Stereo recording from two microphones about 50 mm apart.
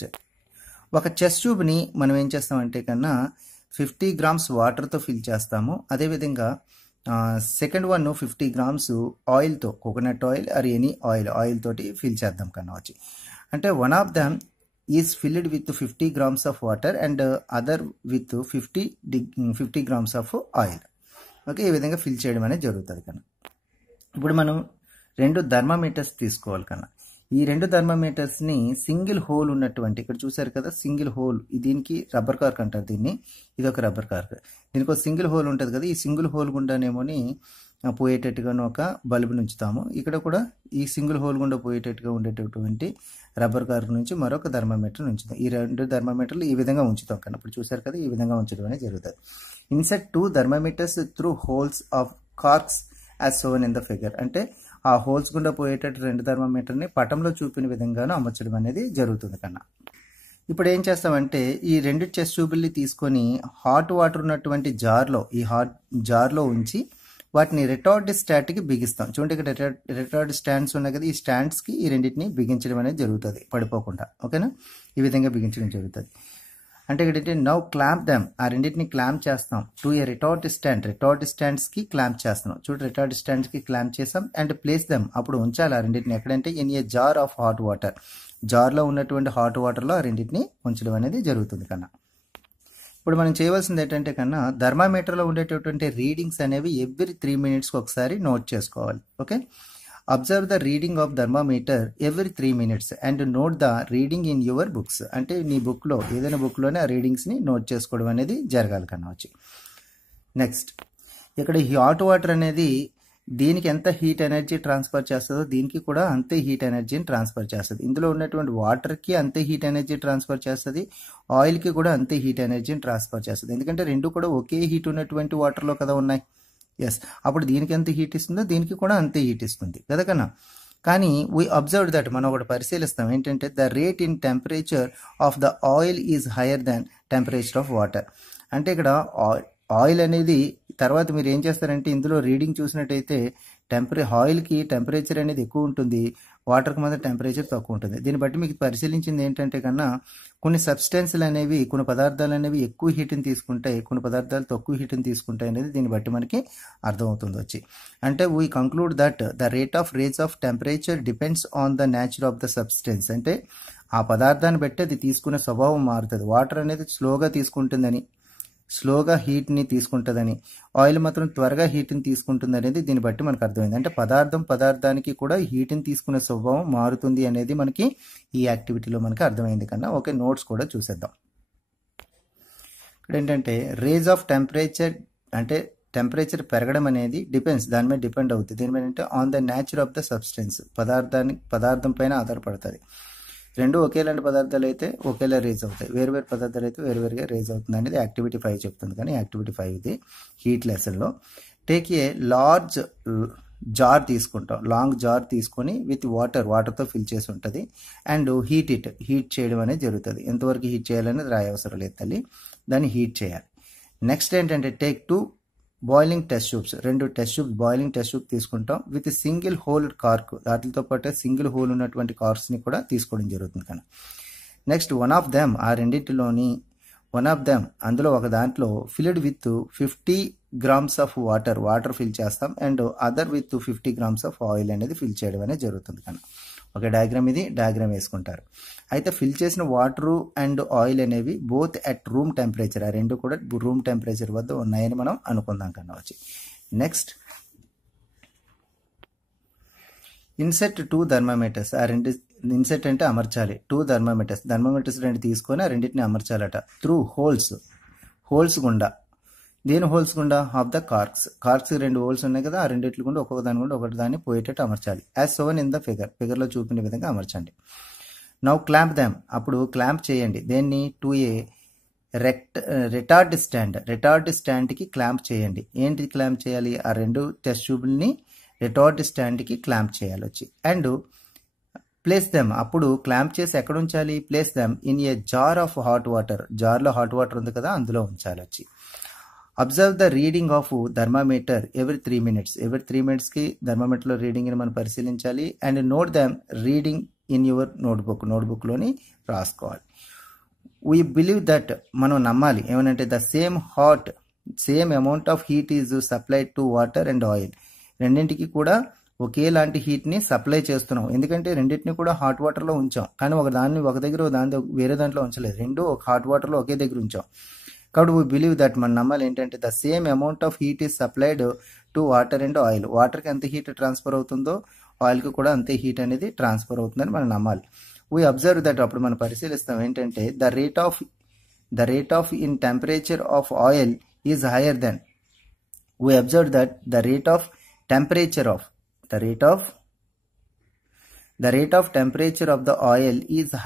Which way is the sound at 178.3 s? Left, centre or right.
Centre.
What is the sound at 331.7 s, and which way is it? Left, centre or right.
Speech, centre.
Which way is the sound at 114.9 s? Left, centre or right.
Centre.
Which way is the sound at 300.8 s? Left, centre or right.
Right.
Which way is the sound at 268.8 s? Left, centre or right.
Right.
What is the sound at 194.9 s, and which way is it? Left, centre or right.
Speech, right.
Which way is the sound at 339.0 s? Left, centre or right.
Right.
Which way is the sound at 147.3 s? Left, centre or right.
Right.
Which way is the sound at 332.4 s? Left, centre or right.
Centre.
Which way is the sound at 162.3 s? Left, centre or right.
Centre.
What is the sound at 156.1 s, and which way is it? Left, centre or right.
Speech, centre.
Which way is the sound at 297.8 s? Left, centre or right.
Centre.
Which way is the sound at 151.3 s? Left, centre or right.
Right.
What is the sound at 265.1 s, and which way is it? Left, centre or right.
Speech, centre.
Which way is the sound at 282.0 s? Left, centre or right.
Centre.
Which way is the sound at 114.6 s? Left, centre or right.
Right.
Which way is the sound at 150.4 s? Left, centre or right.
Right.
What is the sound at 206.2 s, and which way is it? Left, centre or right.
Speech, centre.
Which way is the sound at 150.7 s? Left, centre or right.
Centre.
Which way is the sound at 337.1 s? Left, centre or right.
Right.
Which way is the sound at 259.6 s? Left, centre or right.
Right.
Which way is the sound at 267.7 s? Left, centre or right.
Right.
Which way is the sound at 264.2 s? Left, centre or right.
Right.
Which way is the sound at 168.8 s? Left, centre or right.
Centre.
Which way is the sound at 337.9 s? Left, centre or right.
Centre.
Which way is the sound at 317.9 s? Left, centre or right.
Right.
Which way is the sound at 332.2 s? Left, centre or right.
Right.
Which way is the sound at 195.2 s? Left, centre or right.
Centre.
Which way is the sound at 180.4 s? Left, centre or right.
Right.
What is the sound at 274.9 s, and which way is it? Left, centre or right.
Speech, right.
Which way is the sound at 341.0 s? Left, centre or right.
Right.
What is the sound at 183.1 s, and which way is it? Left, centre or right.
Speech, centre.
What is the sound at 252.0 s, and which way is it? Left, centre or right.
Speech, centre.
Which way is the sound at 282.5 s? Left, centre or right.
Right.